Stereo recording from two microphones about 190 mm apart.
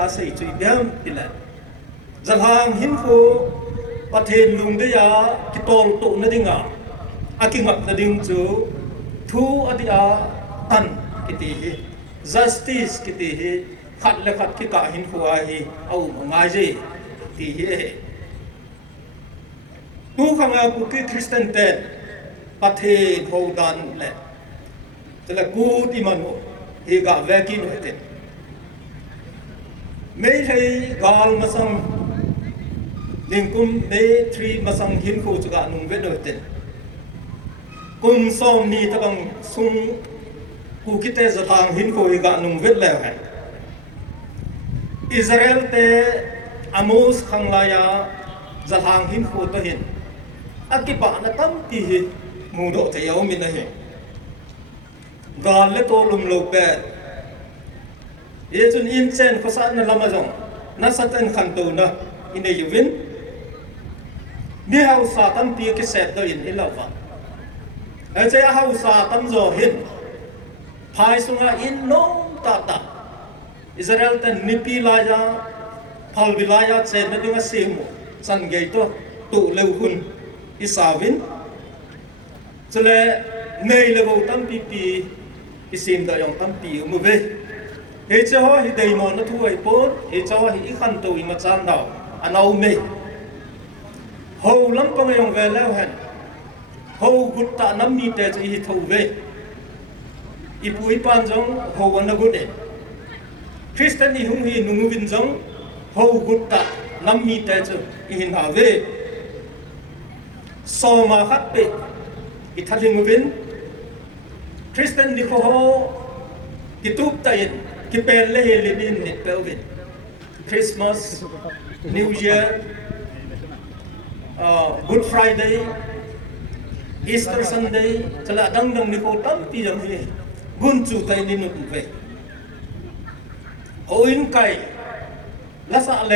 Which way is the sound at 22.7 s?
40° right (ahead or behind).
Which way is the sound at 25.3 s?
40° right (ahead or behind).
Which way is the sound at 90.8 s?
40° right (ahead or behind).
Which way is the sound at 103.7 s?
40° right (ahead or behind).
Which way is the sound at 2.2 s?
40° right (ahead or behind).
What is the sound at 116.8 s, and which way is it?
A man's voice, 40° right (ahead or behind).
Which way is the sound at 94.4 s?
40° right (ahead or behind).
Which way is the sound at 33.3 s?
40° right (ahead or behind).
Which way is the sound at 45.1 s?
40° right (ahead or behind).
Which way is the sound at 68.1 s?
40° right (ahead or behind).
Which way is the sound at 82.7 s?
40° right (ahead or behind).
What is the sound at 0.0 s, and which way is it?
A man's voice, 40° right (ahead or behind).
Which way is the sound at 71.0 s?
40° right (ahead or behind).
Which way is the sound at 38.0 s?
40° right (ahead or behind).